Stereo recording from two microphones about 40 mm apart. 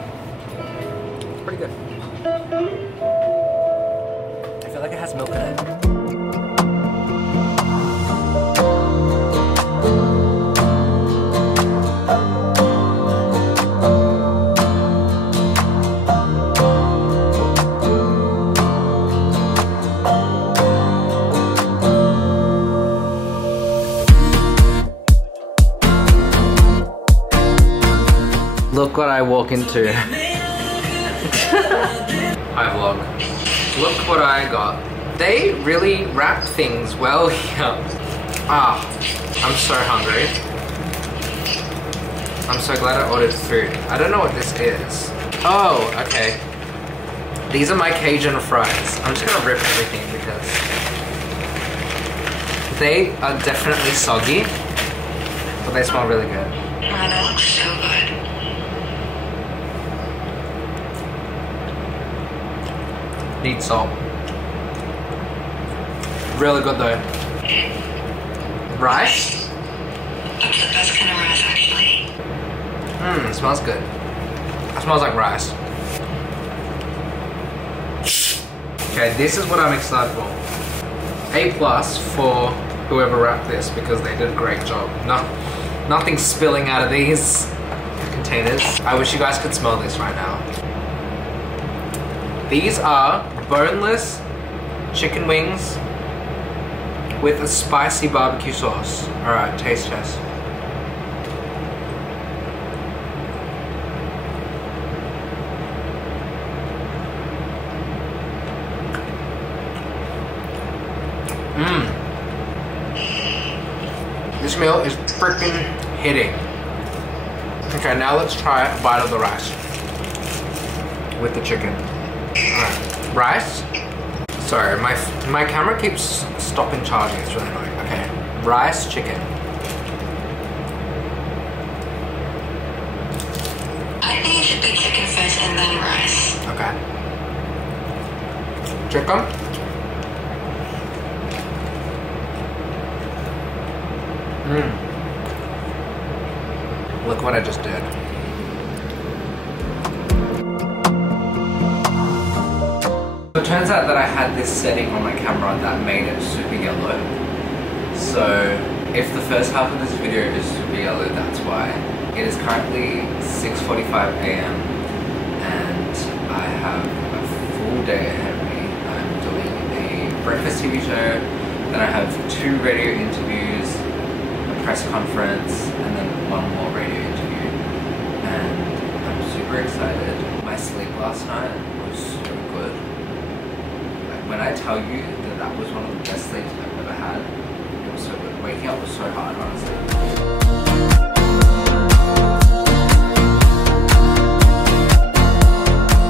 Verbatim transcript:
Pretty good. I feel like it has milk in it. Look what I walk into. Hi vlog. Look what I got. They really wrap things well here. Ah, I'm so hungry. I'm so glad I ordered food. I don't know what this is. Oh, okay. These are my Cajun fries. I'm just gonna rip everything because they are definitely soggy, but they smell really good. Oh, that looks so good. Need salt. Really good though. Rice? That's the best kind of rice actually. Mmm, it smells good. It smells like rice. Okay, this is what I'm excited for. A plus for whoever wrapped this because they did a great job. No, nothing spilling out of these containers. I wish you guys could smell this right now. These are boneless chicken wings with a spicy barbecue sauce. Alright, taste test. Mmm. This meal is freaking hitting. Okay, now let's try a bite of the rice with the chicken. Alright, rice. Sorry, my my camera keeps stopping charging. It's really annoying. Okay, rice, chicken. I think it should be chicken first and then rice. Okay. Chicken. Mmm. Look what I just did. It turns out that I had this setting on my camera that made it super yellow. So if the first half of this video is super yellow, that's why. It is currently six forty-five A M and I have a full day ahead of me. I'm doing a breakfast T V show, then I have two radio interviews, a press conference, and then one more radio interview. And I'm super excited. My sleep last night was so good. When I tell you that that was one of the best sleeps I've ever had, it was so good. Waking up was so hard, honestly.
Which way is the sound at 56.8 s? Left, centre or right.
Left.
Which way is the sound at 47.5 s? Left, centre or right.
Centre.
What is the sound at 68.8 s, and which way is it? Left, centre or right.
A man's voice, centre.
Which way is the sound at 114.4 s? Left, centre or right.
Centre.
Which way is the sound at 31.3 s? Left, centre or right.
Left.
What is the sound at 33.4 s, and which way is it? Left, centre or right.
Music, left.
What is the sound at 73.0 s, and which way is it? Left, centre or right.
Speech, centre.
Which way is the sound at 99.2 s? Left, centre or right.
Centre.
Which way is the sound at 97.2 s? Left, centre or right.
Centre.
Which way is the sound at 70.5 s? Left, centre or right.
Left.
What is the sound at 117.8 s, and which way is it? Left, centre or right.
Speech, centre.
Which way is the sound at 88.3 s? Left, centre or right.
Centre.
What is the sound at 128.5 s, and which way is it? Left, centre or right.
Speech, centre.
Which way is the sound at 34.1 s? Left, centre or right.
Centre.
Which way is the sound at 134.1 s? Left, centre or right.
Left.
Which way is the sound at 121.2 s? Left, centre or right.
Centre.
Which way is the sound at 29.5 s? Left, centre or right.
Left.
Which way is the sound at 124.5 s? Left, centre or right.
Centre.